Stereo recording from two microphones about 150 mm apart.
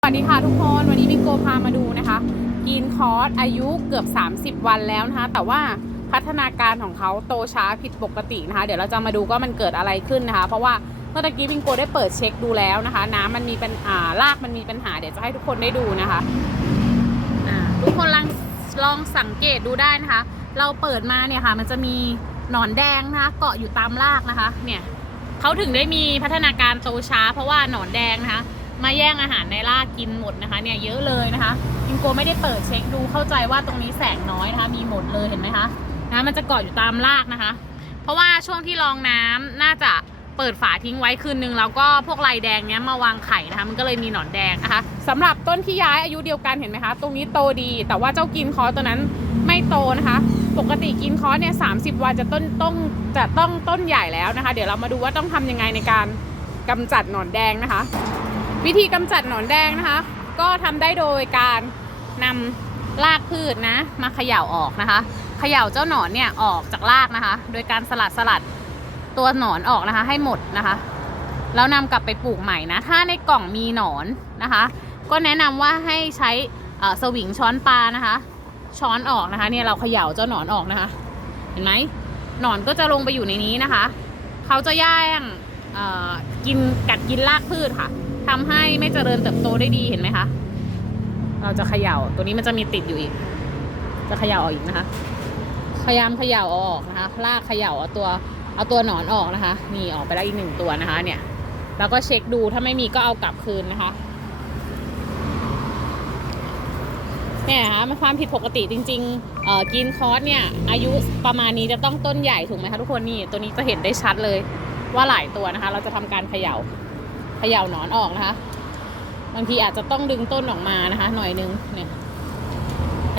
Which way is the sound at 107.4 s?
40° right (ahead or behind).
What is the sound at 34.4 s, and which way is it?
Speech, 30° left (ahead or behind).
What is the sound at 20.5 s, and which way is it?
A woman's voice, 20° right (ahead or behind).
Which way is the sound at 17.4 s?
25° right (ahead or behind).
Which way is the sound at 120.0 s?
40° right (ahead or behind).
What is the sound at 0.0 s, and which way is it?
Speech, 10° right (ahead or behind).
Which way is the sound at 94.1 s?
15° right (ahead or behind).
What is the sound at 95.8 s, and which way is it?
A woman's voice, 25° right (ahead or behind).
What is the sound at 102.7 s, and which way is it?
Speech, 35° right (ahead or behind).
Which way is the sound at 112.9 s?
5° right (ahead or behind).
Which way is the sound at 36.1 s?
10° left (ahead or behind).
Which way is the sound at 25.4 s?
Centre (ahead or behind).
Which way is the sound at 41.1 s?
Centre (ahead or behind).